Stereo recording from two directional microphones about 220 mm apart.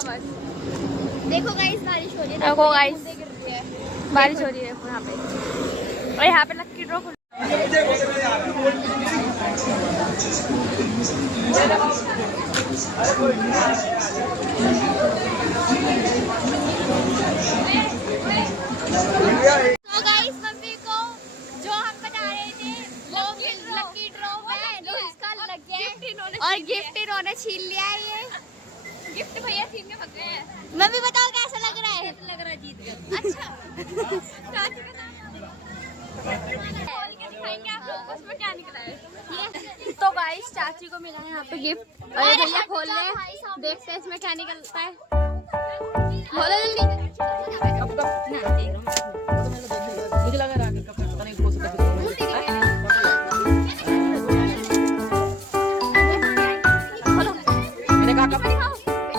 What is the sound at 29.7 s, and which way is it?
Speech, 45° left (ahead or behind).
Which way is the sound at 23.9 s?
10° right (ahead or behind).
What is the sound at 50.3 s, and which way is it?
Speech, 40° right (ahead or behind).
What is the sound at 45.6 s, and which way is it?
Music, 15° left (ahead or behind).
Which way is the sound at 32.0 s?
30° left (ahead or behind).